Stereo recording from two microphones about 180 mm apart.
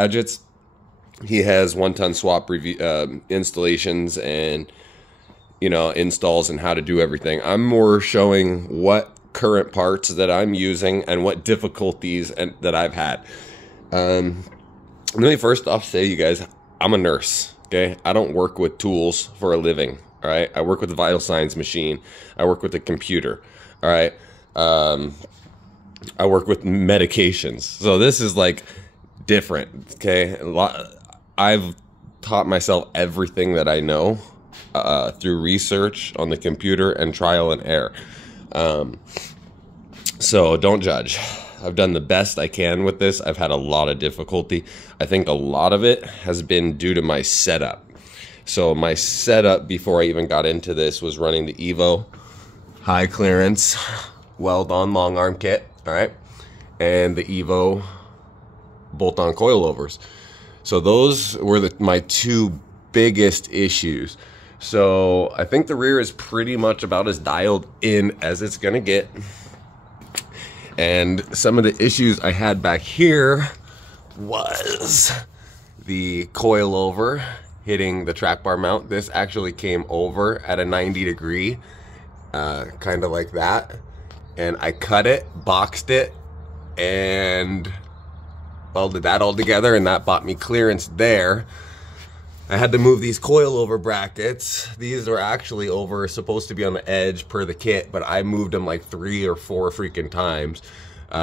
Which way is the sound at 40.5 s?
Centre (ahead or behind).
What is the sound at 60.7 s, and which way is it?
Speech, 40° right (ahead or behind).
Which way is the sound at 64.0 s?
5° right (ahead or behind).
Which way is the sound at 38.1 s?
Centre (ahead or behind).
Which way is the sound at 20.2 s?
10° right (ahead or behind).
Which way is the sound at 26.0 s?
20° right (ahead or behind).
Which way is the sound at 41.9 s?
10° right (ahead or behind).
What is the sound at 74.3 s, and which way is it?
Speech, 20° right (ahead or behind).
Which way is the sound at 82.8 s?
15° right (ahead or behind).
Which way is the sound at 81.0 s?
5° right (ahead or behind).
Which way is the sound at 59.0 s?
15° right (ahead or behind).